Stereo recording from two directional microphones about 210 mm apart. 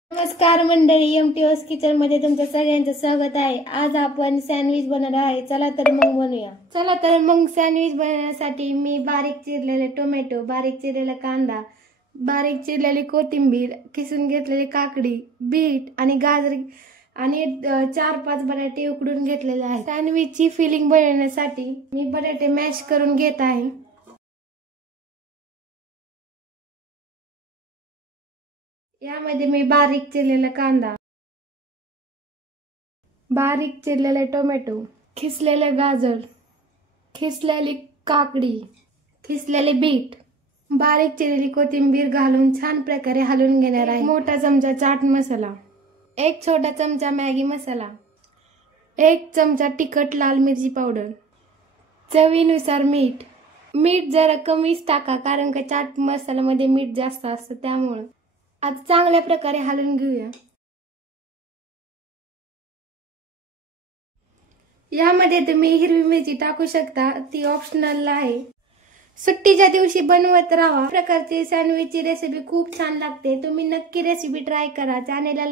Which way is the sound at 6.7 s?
25° right (ahead or behind).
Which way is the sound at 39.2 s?
35° right (ahead or behind).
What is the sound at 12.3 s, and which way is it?
A woman's voice, 40° right (ahead or behind).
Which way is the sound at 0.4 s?
25° left (ahead or behind).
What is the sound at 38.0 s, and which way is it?
A woman's voice, 25° right (ahead or behind).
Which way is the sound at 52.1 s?
30° right (ahead or behind).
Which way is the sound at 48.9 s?
35° right (ahead or behind).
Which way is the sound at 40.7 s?
45° right (ahead or behind).